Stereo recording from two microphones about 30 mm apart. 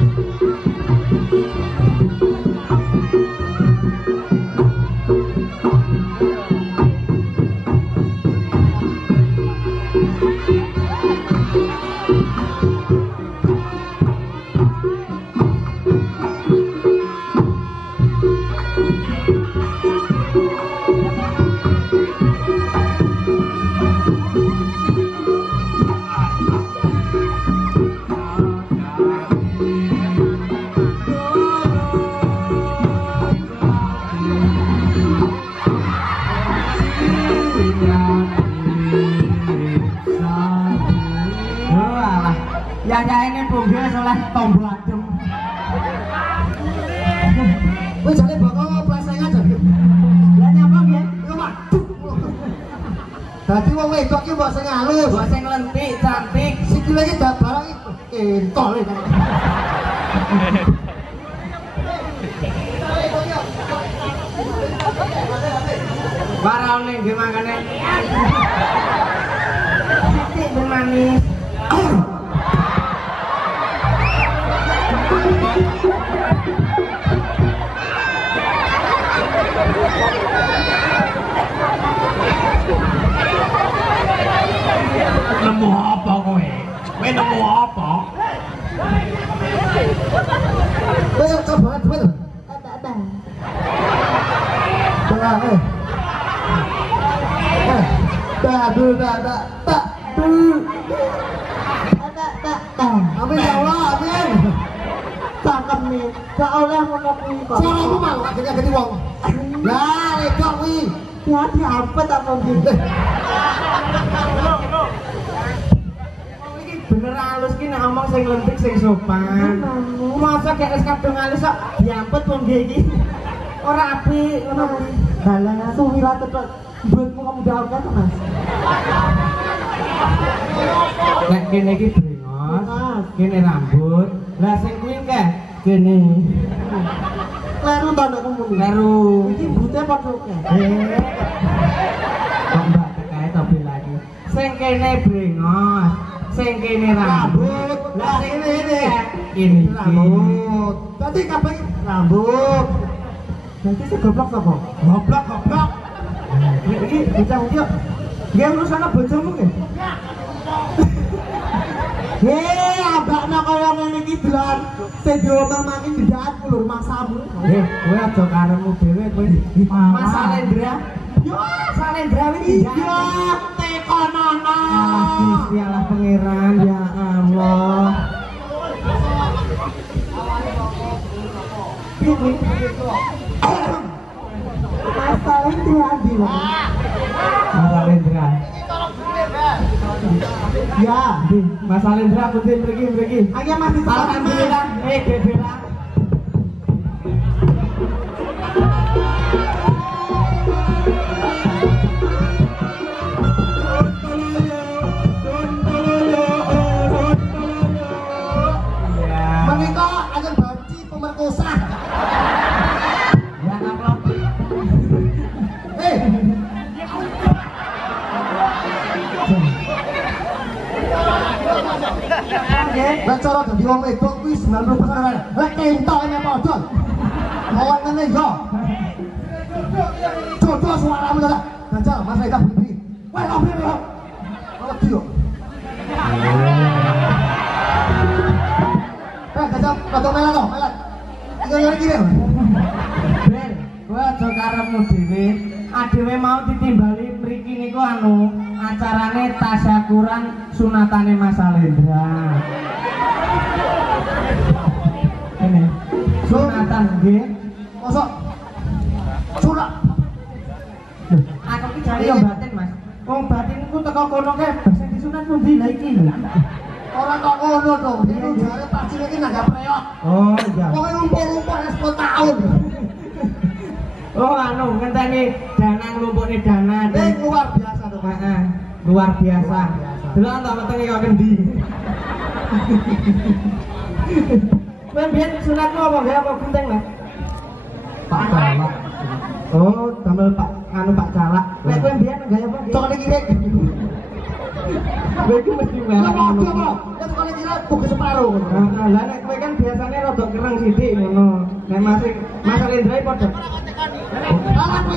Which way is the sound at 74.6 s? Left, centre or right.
Right.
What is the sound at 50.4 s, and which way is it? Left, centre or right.
Music, right.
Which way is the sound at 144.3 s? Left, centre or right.
Right.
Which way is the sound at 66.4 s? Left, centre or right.
Centre.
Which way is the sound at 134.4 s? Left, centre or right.
Right.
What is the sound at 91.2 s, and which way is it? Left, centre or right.
Speech, right.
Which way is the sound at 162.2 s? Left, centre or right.
Right.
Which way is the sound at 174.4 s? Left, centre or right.
Right.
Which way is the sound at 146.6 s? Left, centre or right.
Centre.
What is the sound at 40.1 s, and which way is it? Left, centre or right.
Music, right.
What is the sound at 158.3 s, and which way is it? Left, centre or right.
Speech, right.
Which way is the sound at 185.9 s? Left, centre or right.
Centre.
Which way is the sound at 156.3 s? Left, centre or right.
Centre.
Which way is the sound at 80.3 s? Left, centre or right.
Right.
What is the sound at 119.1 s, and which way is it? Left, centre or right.
Speech, right.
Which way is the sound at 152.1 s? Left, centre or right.
Right.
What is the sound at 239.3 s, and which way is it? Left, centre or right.
Chatter, centre.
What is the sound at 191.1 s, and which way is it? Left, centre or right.
A man's voice, centre.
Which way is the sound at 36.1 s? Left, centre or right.
Centre.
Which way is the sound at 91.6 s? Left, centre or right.
Right.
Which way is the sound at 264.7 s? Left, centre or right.
Centre.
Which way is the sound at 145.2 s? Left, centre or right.
Right.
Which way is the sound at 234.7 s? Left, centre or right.
Centre.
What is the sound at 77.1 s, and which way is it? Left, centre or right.
Music, centre.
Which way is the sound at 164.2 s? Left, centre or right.
Right.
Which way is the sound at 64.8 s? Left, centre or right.
Centre.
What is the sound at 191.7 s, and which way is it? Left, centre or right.
A man's voice, right.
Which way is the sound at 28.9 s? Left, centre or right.
Right.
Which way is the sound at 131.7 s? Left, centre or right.
Centre.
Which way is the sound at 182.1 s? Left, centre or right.
Centre.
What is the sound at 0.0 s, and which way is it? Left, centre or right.
Music, right.